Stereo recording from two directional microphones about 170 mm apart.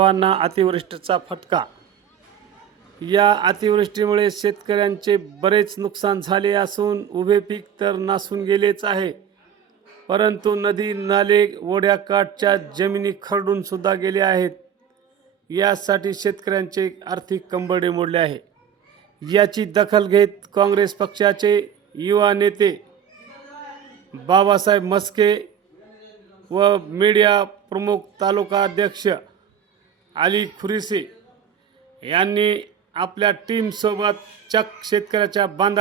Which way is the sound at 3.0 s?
25° right (ahead or behind).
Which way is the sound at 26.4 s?
25° right (ahead or behind).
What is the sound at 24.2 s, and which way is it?
A man's voice, 25° right (ahead or behind).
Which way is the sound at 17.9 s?
35° right (ahead or behind).